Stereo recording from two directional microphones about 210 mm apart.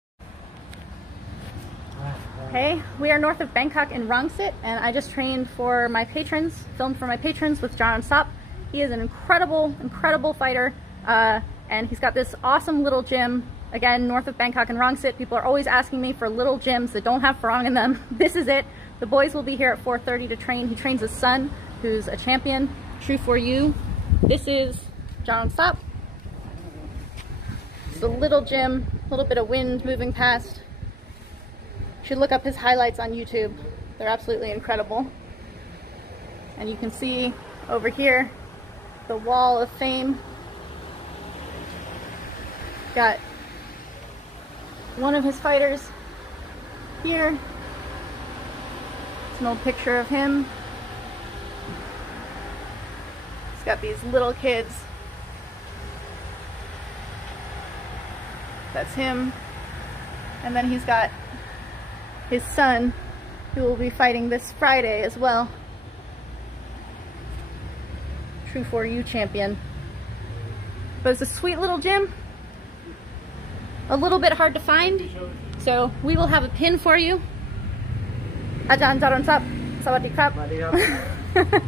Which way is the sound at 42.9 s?
15° right (ahead or behind).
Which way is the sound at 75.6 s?
30° right (ahead or behind).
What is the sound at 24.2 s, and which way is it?
Speech, 30° right (ahead or behind).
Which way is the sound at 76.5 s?
45° right (ahead or behind).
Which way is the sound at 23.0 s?
40° right (ahead or behind).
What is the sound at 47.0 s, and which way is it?
Speech, 15° right (ahead or behind).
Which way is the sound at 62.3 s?
10° right (ahead or behind).